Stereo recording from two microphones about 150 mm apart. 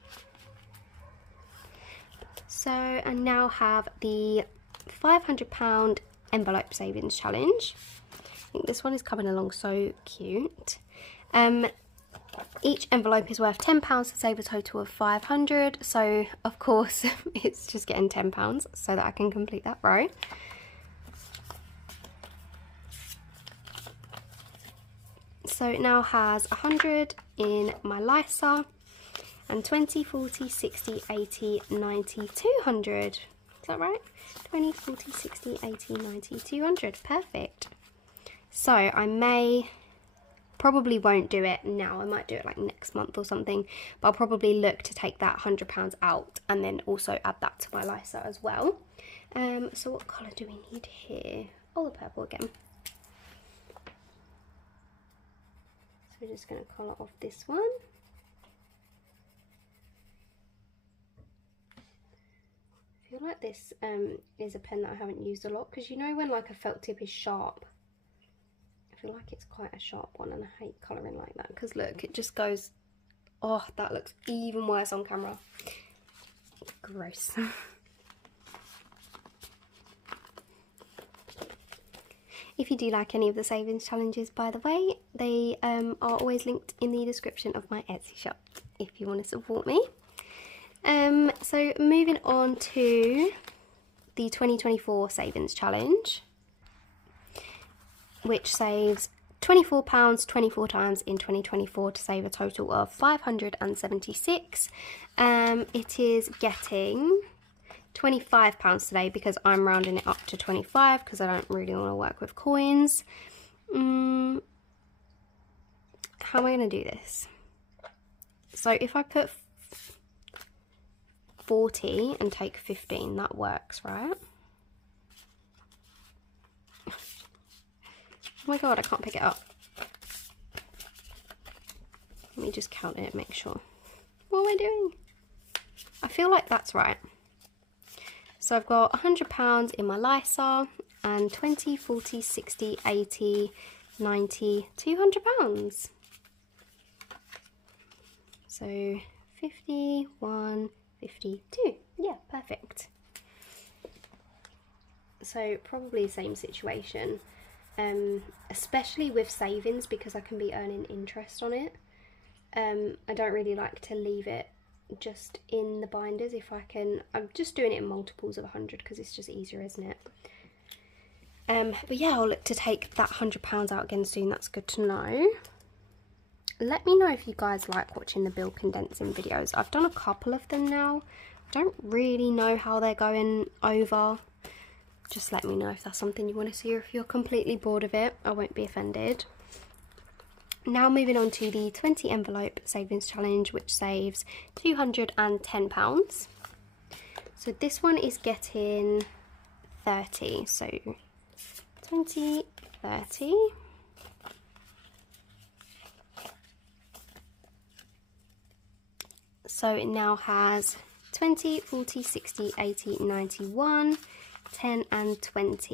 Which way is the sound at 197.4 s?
90° left.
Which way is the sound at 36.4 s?
55° left (ahead or behind).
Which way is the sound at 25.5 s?
50° left (ahead or behind).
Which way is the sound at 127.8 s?
40° left (ahead or behind).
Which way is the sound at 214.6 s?
50° left (ahead or behind).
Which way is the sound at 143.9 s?
50° left (ahead or behind).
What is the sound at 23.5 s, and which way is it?
Scissors, 30° left (ahead or behind).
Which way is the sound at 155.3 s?
90° left.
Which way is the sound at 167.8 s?
80° left.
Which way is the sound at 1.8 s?
55° left (ahead or behind).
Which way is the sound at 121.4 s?
50° left (ahead or behind).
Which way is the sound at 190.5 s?
55° left (ahead or behind).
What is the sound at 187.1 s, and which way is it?
Speech, 55° left (ahead or behind).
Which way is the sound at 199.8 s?
45° left (ahead or behind).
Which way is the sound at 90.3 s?
55° left (ahead or behind).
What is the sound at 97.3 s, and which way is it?
Walk, 50° left (ahead or behind).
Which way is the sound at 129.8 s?
35° left (ahead or behind).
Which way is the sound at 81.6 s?
50° left (ahead or behind).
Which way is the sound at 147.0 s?
35° left (ahead or behind).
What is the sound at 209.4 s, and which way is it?
Speech, 40° left (ahead or behind).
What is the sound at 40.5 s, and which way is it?
Speech, 55° left (ahead or behind).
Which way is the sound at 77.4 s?
15° left (ahead or behind).